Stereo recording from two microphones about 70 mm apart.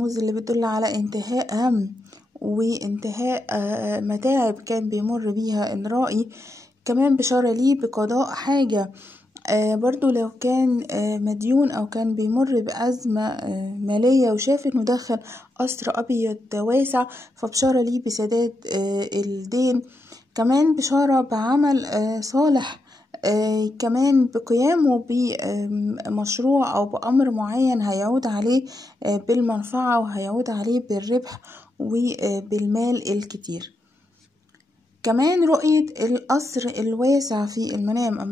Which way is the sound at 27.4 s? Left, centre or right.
Right.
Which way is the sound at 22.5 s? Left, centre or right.
Right.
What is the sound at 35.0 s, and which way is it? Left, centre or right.
A woman's voice, right.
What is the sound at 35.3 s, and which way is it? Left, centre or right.
Speech, right.